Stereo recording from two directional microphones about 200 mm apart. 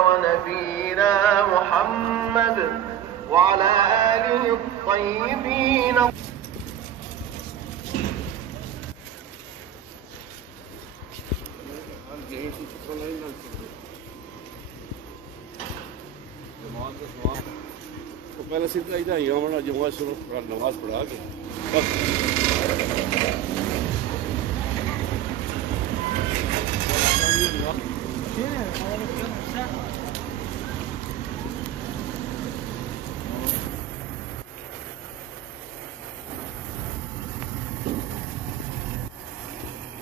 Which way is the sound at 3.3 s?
20° right (ahead or behind).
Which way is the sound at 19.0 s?
55° right (ahead or behind).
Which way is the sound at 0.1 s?
15° left (ahead or behind).